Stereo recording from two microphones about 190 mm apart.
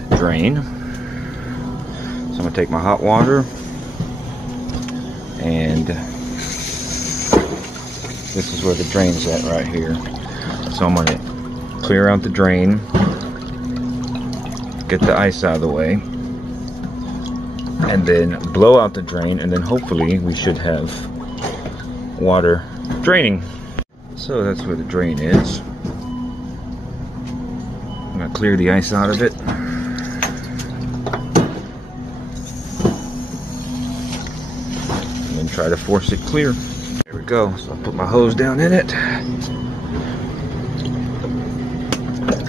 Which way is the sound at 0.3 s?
5° right (ahead or behind).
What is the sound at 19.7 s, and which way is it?
Speech, 5° left (ahead or behind).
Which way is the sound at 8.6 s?
Centre (ahead or behind).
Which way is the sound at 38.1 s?
15° left (ahead or behind).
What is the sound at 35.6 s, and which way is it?
Speech, 5° left (ahead or behind).